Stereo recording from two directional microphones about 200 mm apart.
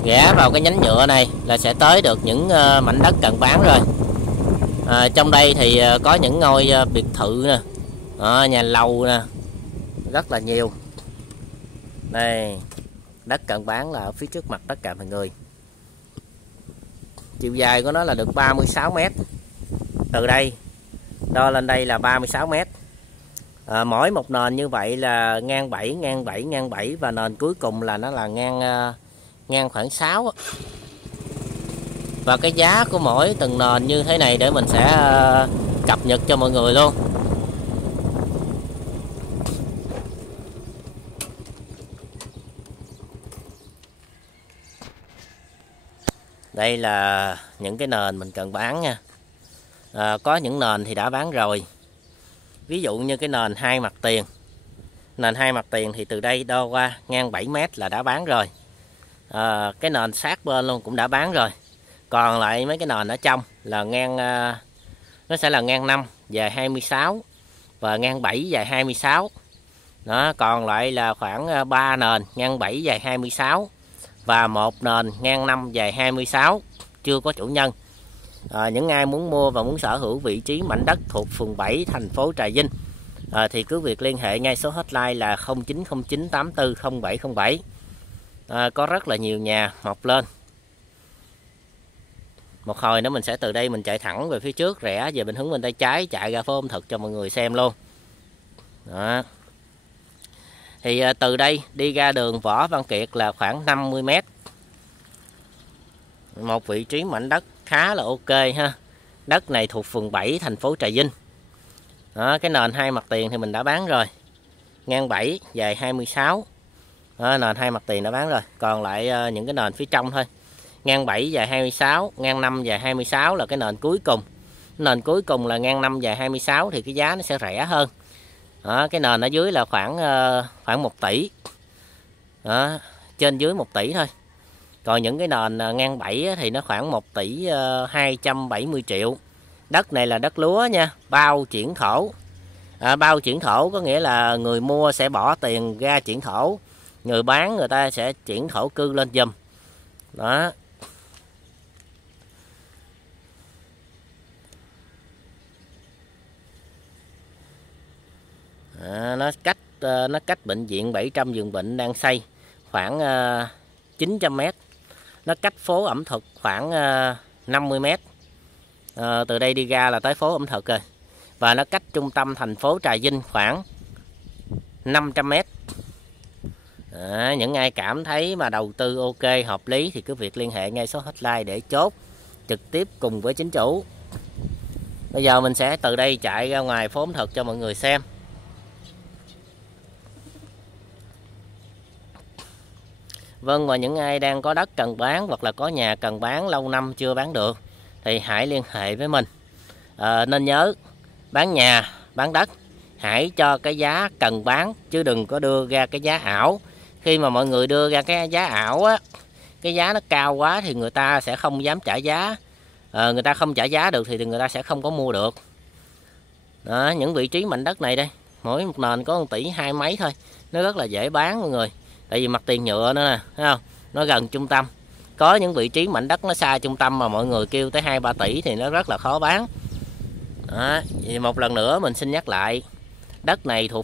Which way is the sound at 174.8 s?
5° right (ahead or behind).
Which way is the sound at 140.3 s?
10° right (ahead or behind).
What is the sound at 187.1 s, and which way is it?
Speech, 5° right (ahead or behind).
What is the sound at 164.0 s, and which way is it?
Speech, 5° right (ahead or behind).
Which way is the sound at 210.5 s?
5° right (ahead or behind).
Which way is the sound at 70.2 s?
5° right (ahead or behind).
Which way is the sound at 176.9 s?
5° right (ahead or behind).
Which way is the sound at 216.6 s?
5° right (ahead or behind).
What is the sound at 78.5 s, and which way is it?
Speech, 15° right (ahead or behind).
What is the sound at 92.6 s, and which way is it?
Speech, 5° right (ahead or behind).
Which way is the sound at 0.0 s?
25° left (ahead or behind).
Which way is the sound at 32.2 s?
25° left (ahead or behind).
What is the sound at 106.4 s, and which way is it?
Speech, 5° right (ahead or behind).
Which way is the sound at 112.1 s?
5° right (ahead or behind).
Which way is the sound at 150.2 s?
10° right (ahead or behind).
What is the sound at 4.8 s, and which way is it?
Speech, 20° left (ahead or behind).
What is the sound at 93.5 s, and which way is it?
Speech, centre (ahead or behind).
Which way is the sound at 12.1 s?
10° left (ahead or behind).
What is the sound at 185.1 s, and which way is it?
Speech, 20° right (ahead or behind).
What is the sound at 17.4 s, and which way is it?
Speech, 20° left (ahead or behind).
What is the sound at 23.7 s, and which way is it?
Speech, 10° left (ahead or behind).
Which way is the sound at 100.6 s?
5° right (ahead or behind).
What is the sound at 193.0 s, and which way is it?
Speech, 5° right (ahead or behind).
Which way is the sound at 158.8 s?
Centre (ahead or behind).